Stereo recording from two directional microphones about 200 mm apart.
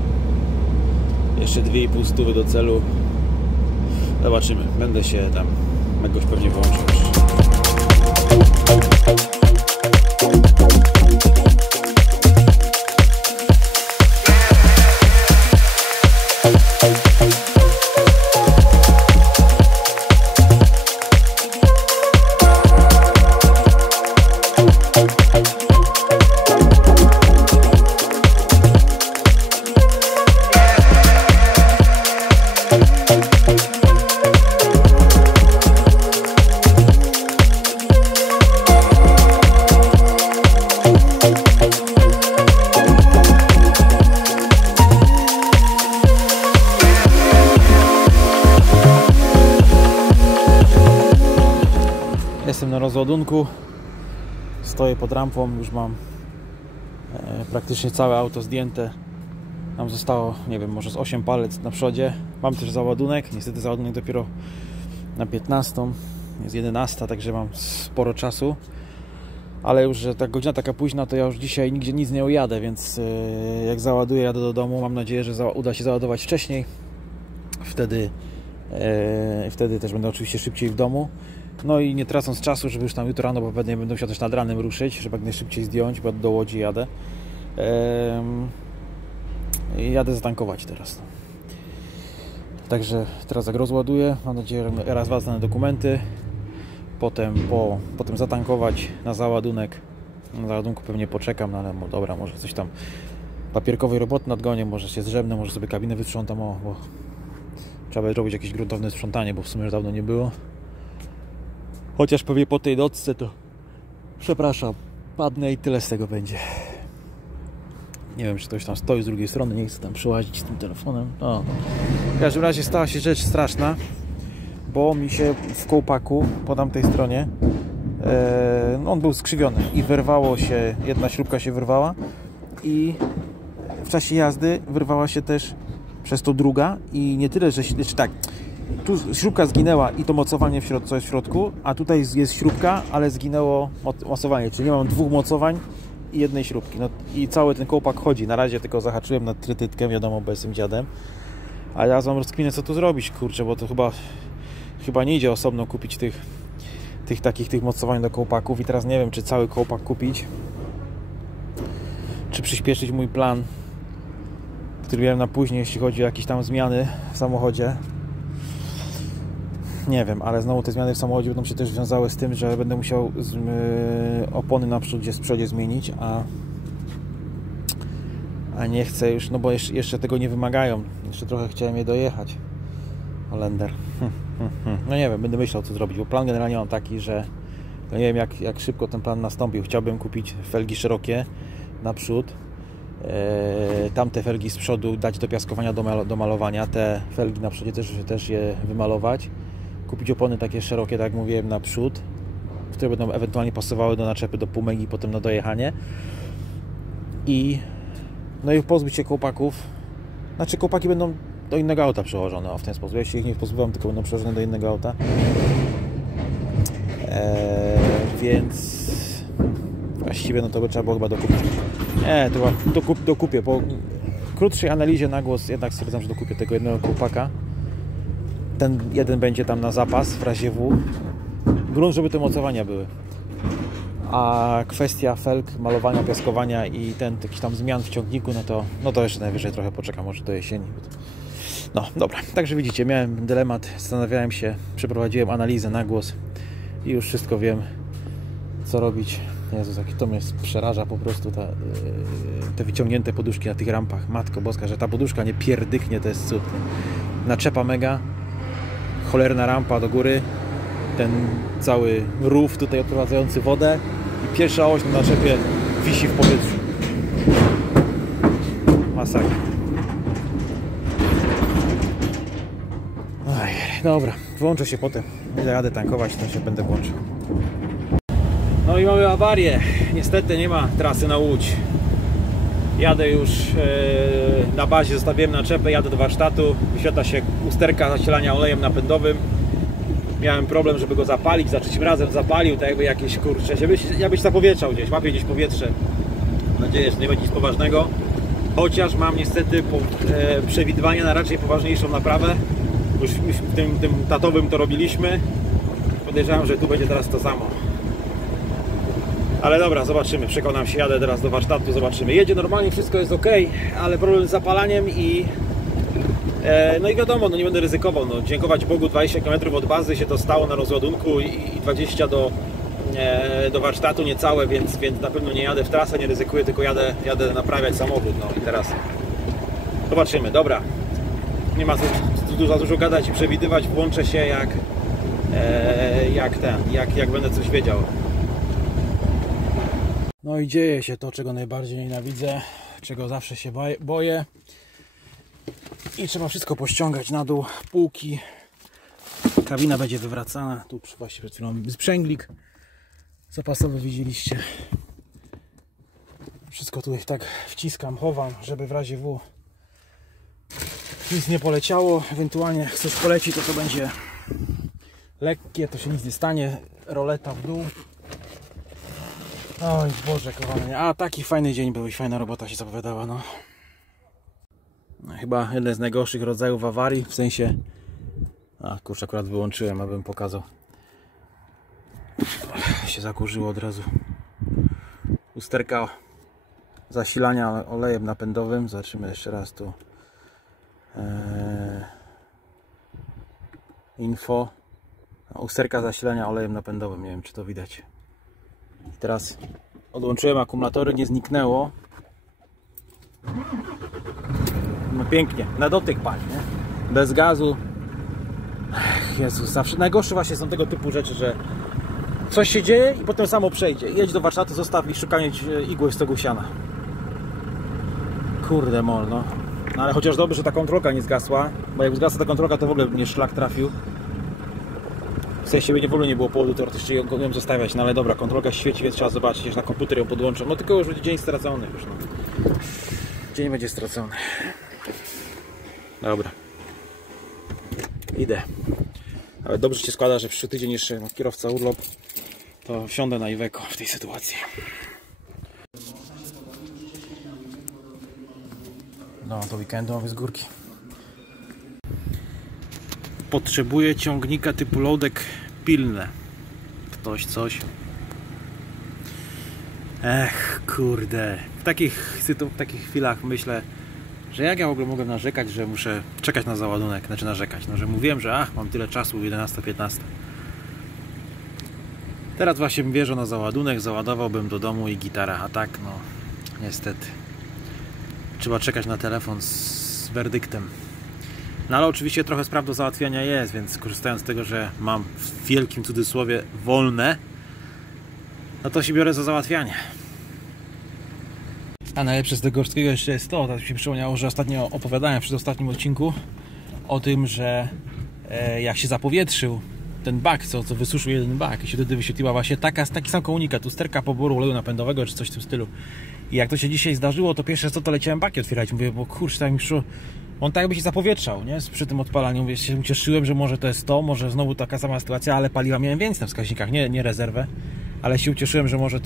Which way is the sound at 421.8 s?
25° left (ahead or behind).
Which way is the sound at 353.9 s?
55° left (ahead or behind).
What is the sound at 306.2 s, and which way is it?
Speech, 10° right (ahead or behind).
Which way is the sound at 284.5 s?
Centre (ahead or behind).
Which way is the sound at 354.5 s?
35° left (ahead or behind).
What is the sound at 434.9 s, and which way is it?
Vehicle, 50° right (ahead or behind).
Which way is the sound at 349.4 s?
Centre (ahead or behind).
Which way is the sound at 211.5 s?
5° left (ahead or behind).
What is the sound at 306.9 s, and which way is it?
Speech, 10° right (ahead or behind).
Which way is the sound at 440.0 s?
25° left (ahead or behind).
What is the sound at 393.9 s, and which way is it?
Speech, 20° left (ahead or behind).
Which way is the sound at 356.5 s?
20° left (ahead or behind).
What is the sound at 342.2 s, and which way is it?
Speech, 30° left (ahead or behind).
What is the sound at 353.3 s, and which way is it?
Speech, 55° left (ahead or behind).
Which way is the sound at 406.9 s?
20° left (ahead or behind).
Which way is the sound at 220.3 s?
15° left (ahead or behind).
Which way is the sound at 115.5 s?
Centre (ahead or behind).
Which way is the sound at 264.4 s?
Centre (ahead or behind).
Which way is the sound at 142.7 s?
Centre (ahead or behind).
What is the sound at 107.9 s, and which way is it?
Speech, 5° left (ahead or behind).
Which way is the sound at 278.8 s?
Centre (ahead or behind).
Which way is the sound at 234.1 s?
15° right (ahead or behind).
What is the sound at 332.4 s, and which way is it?
Speech, centre (ahead or behind).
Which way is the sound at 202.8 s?
10° right (ahead or behind).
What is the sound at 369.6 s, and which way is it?
Speech, 15° left (ahead or behind).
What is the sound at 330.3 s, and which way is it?
Speech, 5° right (ahead or behind).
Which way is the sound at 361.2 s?
30° left (ahead or behind).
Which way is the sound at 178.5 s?
Centre (ahead or behind).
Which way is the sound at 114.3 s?
15° right (ahead or behind).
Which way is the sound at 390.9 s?
20° left (ahead or behind).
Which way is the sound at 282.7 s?
Centre (ahead or behind).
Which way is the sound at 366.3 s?
5° left (ahead or behind).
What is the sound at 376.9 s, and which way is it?
Speech, 25° left (ahead or behind).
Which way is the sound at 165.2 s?
10° left (ahead or behind).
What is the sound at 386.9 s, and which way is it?
Speech, 15° left (ahead or behind).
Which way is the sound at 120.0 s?
40° left (ahead or behind).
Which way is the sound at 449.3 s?
5° left (ahead or behind).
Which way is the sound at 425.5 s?
30° left (ahead or behind).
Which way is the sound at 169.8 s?
5° left (ahead or behind).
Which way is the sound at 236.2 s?
Centre (ahead or behind).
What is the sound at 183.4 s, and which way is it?
Speech, 15° right (ahead or behind).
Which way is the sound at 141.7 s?
10° left (ahead or behind).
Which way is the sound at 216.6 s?
15° left (ahead or behind).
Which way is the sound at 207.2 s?
10° left (ahead or behind).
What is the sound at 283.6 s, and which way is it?
Vehicle, centre (ahead or behind).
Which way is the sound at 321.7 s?
Centre (ahead or behind).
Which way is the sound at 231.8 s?
10° right (ahead or behind).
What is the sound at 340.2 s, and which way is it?
Speech, 15° left (ahead or behind).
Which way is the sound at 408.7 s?
25° left (ahead or behind).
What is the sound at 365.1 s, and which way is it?
Speech, 30° left (ahead or behind).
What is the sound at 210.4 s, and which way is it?
Speech, 20° left (ahead or behind).